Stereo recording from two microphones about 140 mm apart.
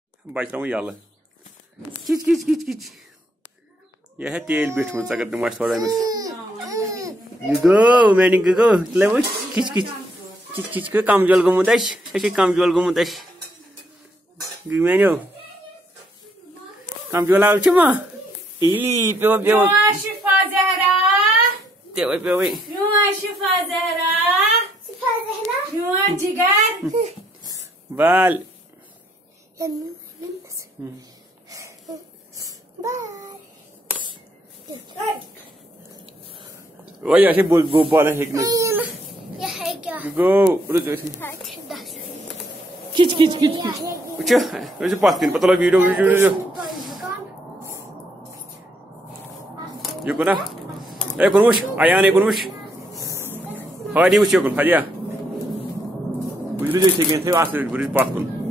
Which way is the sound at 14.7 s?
10° right (ahead or behind).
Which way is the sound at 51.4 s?
10° right (ahead or behind).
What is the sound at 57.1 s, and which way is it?
A man's voice, 20° right (ahead or behind).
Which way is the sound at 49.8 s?
5° right (ahead or behind).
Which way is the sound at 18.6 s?
20° right (ahead or behind).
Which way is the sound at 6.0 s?
25° right (ahead or behind).